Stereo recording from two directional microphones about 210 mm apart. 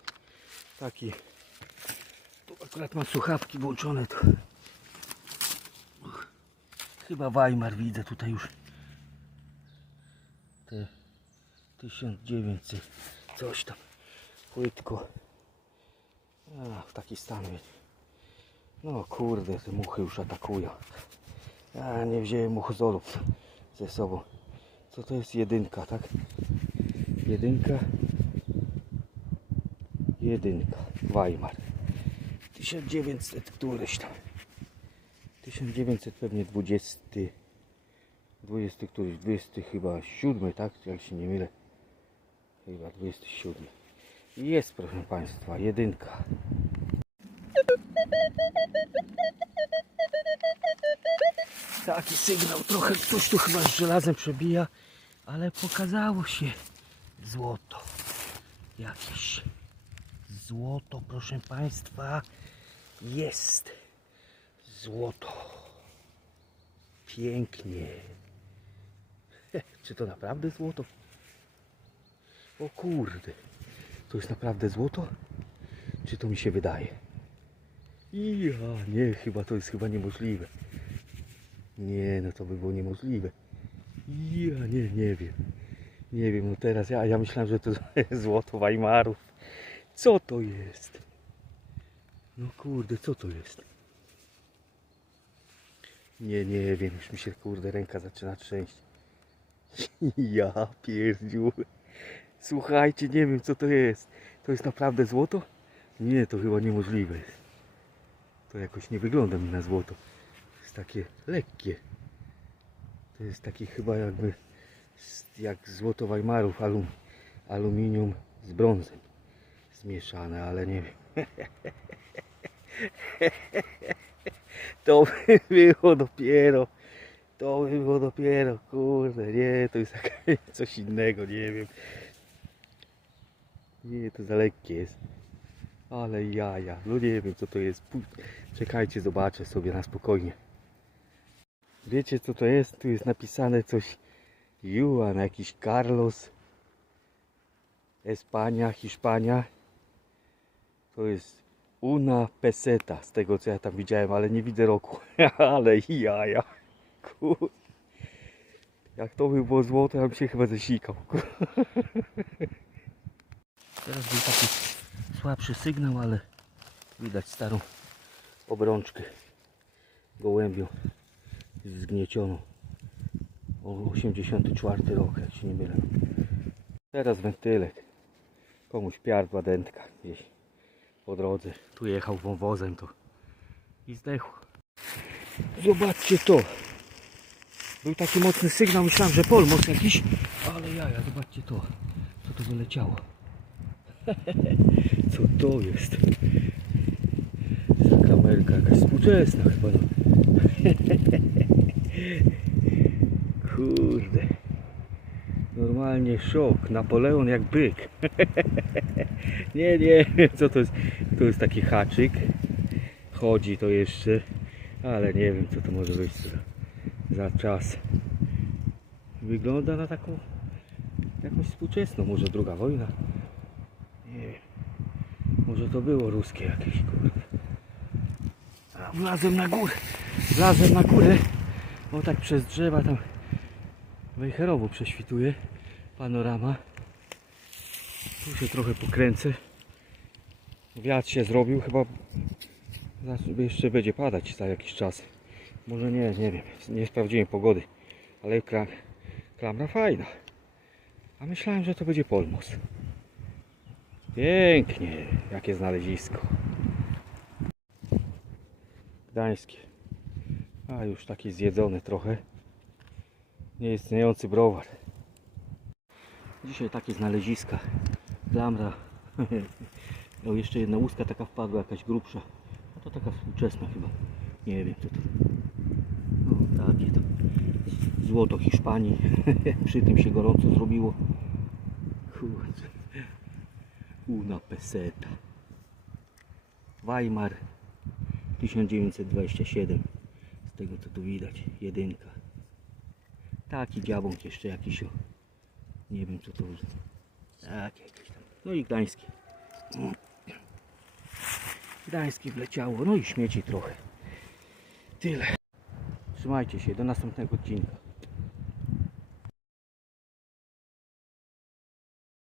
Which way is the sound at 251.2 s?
Centre (ahead or behind).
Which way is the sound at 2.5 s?
Centre (ahead or behind).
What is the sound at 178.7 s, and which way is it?
Speech, 10° left (ahead or behind).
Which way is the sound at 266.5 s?
Centre (ahead or behind).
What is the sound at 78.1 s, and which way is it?
Speech, 5° left (ahead or behind).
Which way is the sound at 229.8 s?
50° right (ahead or behind).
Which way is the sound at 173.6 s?
5° left (ahead or behind).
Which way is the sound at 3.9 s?
10° left (ahead or behind).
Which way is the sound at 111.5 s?
5° left (ahead or behind).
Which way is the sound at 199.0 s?
5° right (ahead or behind).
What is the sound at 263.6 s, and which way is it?
Speech, 5° left (ahead or behind).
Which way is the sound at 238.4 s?
5° right (ahead or behind).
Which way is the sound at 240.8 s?
Centre (ahead or behind).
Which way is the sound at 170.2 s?
10° left (ahead or behind).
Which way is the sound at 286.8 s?
5° right (ahead or behind).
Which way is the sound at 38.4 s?
5° left (ahead or behind).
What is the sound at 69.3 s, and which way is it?
Speech, 5° left (ahead or behind).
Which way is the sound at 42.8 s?
5° left (ahead or behind).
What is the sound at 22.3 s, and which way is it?
Speech, 5° left (ahead or behind).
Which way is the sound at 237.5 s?
30° right (ahead or behind).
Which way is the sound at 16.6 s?
Centre (ahead or behind).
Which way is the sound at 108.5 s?
5° left (ahead or behind).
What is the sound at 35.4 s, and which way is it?
Speech, 5° left (ahead or behind).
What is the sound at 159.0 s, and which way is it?
Speech, 5° left (ahead or behind).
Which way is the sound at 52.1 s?
25° right (ahead or behind).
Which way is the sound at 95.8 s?
5° left (ahead or behind).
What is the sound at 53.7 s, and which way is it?
Speech, centre (ahead or behind).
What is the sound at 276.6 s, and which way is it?
Speech, centre (ahead or behind).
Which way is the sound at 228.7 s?
15° right (ahead or behind).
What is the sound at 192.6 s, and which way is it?
Speech, 5° right (ahead or behind).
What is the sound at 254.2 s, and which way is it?
Speech, 5° right (ahead or behind).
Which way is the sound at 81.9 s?
5° left (ahead or behind).